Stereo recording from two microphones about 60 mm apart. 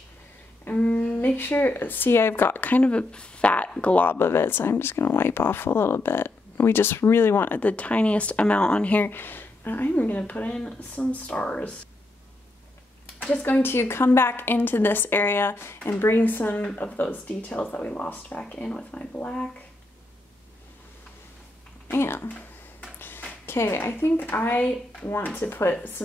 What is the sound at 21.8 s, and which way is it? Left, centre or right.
Speech, left.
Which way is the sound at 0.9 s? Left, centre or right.
Left.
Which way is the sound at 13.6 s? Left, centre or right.
Left.